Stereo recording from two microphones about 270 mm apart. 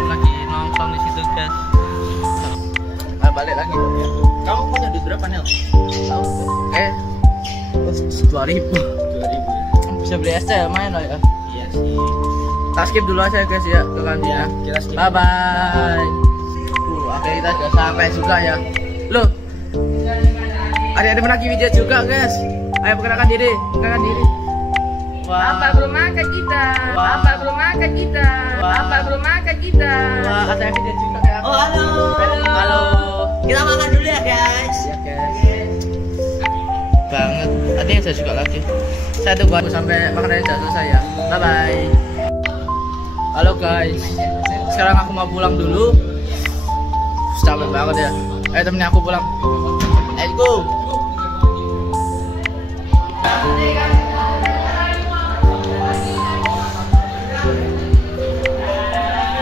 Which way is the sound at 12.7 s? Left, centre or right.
Centre.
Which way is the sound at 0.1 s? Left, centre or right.
Centre.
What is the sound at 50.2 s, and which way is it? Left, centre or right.
Music, centre.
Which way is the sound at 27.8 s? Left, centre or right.
Centre.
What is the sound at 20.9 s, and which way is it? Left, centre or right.
Speech, centre.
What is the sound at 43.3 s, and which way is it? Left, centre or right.
Speech, centre.